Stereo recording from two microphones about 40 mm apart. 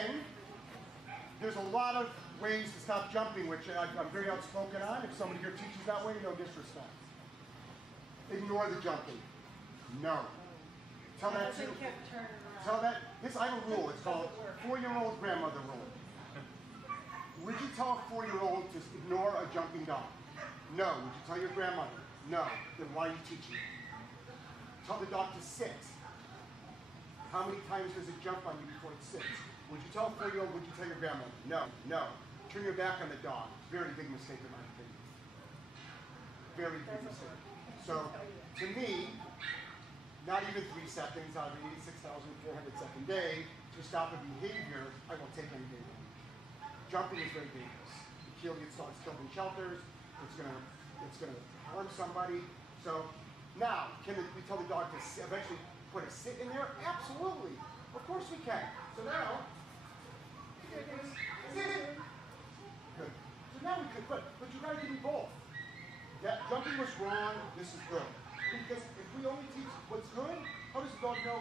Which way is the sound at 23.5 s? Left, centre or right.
Right.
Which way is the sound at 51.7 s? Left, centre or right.
Centre.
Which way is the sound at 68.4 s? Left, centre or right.
Centre.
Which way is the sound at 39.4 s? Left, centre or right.
Right.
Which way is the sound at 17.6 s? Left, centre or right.
Centre.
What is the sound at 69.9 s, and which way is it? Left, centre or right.
Speech, centre.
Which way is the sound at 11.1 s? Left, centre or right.
Centre.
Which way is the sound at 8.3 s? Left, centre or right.
Centre.